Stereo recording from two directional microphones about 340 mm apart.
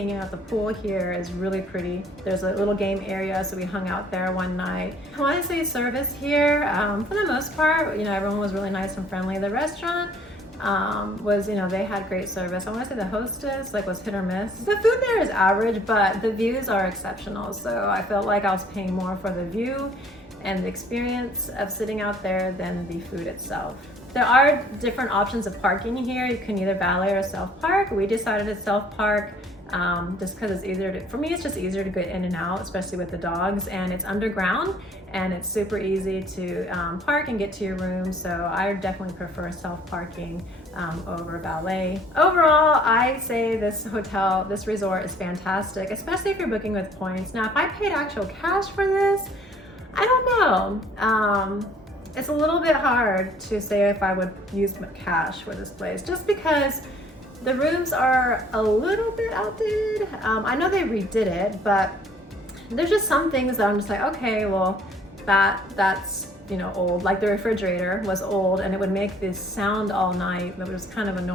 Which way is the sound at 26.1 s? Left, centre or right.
Centre.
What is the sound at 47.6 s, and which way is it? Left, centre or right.
A woman's voice, centre.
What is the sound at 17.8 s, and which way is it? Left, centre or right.
A woman's voice, centre.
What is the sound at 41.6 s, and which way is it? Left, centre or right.
A woman's voice, centre.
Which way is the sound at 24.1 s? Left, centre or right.
Centre.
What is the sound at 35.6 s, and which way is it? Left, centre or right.
A woman's voice, centre.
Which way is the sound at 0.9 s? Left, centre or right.
Centre.